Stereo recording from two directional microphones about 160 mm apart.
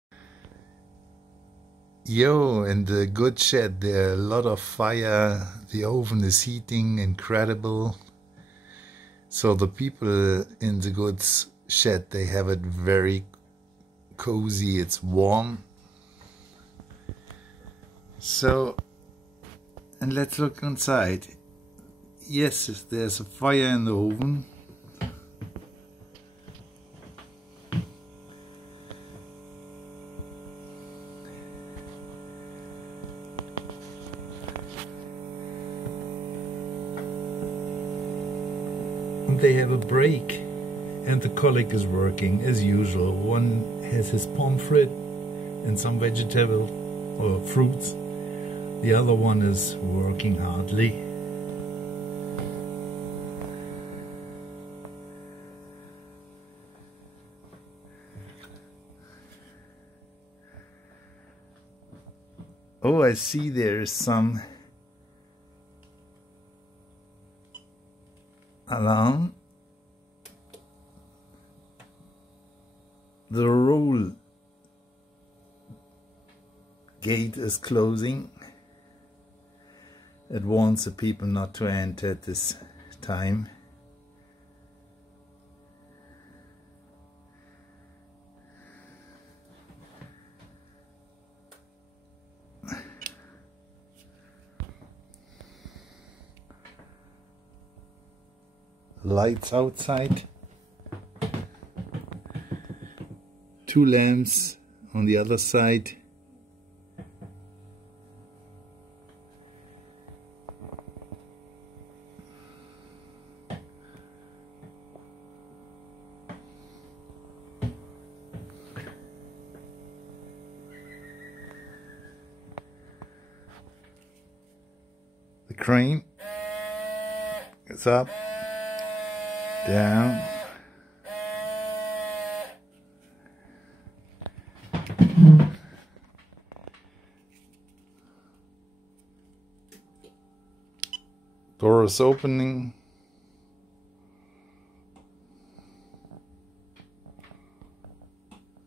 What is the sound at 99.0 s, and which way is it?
Speech, 20° right (ahead or behind).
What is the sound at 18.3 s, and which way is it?
Speech, 5° left (ahead or behind).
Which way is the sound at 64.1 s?
25° left (ahead or behind).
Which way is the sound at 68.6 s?
30° left (ahead or behind).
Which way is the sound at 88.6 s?
10° left (ahead or behind).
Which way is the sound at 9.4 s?
10° right (ahead or behind).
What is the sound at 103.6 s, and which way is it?
Speech, 70° right (ahead or behind).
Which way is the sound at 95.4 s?
Centre (ahead or behind).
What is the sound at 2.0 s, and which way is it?
Speech, 10° right (ahead or behind).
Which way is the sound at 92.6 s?
15° left (ahead or behind).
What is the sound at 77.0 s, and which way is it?
Speech, 30° left (ahead or behind).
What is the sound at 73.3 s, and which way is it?
Speech, 30° left (ahead or behind).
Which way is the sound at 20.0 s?
10° left (ahead or behind).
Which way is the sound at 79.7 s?
25° left (ahead or behind).